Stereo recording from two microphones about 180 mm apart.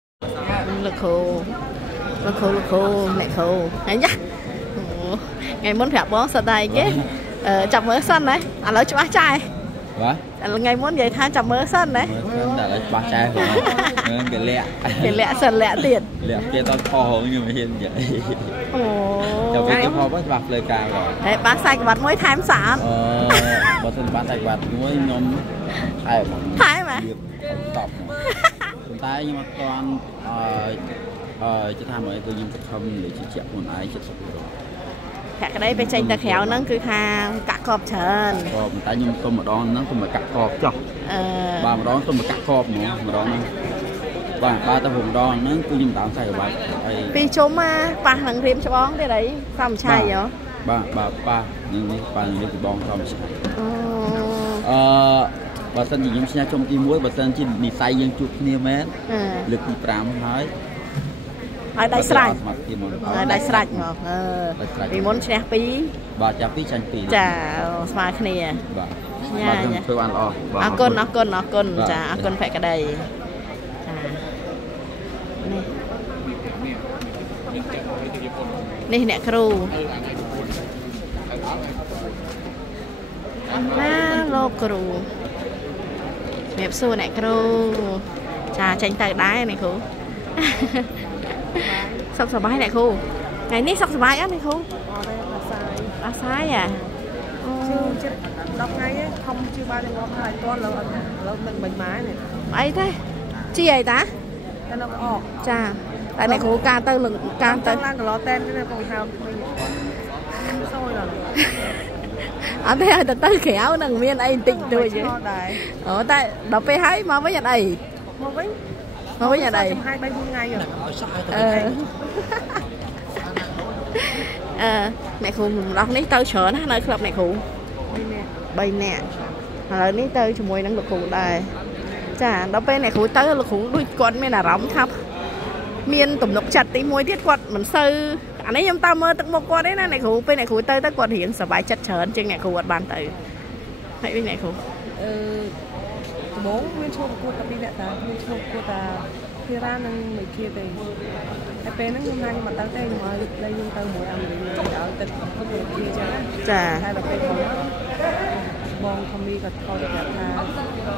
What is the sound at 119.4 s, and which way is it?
Speech, 10° right (ahead or behind).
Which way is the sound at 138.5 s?
10° right (ahead or behind).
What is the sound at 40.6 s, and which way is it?
A woman's voice, 10° right (ahead or behind).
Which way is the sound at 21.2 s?
5° right (ahead or behind).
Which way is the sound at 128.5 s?
15° right (ahead or behind).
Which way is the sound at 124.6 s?
10° right (ahead or behind).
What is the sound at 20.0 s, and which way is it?
Speech, 25° right (ahead or behind).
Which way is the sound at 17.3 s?
90° right.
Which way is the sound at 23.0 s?
30° right (ahead or behind).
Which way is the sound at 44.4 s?
30° right (ahead or behind).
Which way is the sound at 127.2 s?
15° right (ahead or behind).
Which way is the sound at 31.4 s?
30° right (ahead or behind).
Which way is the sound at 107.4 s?
10° right (ahead or behind).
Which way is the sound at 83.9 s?
10° right (ahead or behind).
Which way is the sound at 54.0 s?
20° right (ahead or behind).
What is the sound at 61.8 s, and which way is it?
A woman's voice, 10° right (ahead or behind).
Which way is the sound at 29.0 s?
30° right (ahead or behind).